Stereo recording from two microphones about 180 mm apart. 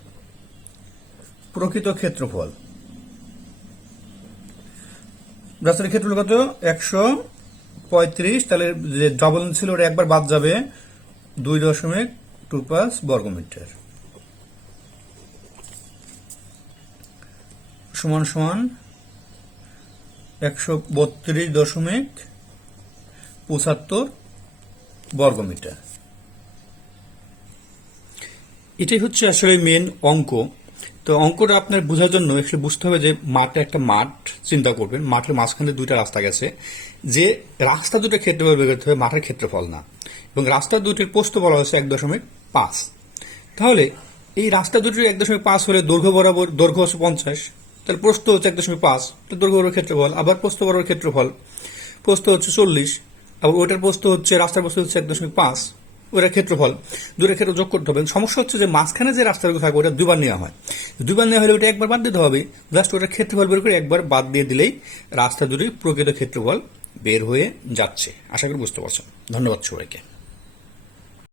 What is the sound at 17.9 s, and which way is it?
Speech, centre (ahead or behind).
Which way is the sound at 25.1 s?
10° left (ahead or behind).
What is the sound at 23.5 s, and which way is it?
Speech, 5° left (ahead or behind).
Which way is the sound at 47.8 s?
20° left (ahead or behind).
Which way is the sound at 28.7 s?
25° left (ahead or behind).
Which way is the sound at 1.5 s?
10° left (ahead or behind).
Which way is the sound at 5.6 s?
10° left (ahead or behind).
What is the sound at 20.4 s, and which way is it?
Speech, 5° left (ahead or behind).